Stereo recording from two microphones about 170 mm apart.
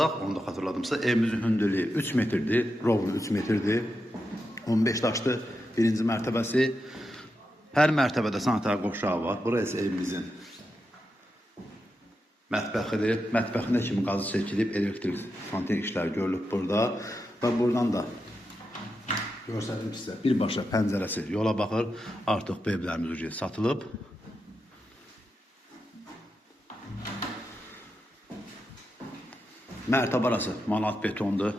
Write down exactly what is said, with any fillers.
Onu da hatırladımsa evimizin hündürlüğü üç metrdi. Rovun üç metrdi. on beş daşlı birinci mərtəbəsi. Her mərtəbədə sanitar qovşağı var. Burası evimizin mətbəxidir. Mətbəxində kimi qazı çəkilib, elektrik santral işləri görülüb burada. Və buradan da görsəlim sizə birbaşa pəncərəsi yola baxır. Artıq bu evlərimiz satılıb. Mərtəbə arası manat betondur.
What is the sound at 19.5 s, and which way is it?
A man's voice, 20° left (ahead or behind).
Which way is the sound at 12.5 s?
Centre (ahead or behind).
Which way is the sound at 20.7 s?
20° left (ahead or behind).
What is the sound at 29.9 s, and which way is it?
A man's voice, 15° left (ahead or behind).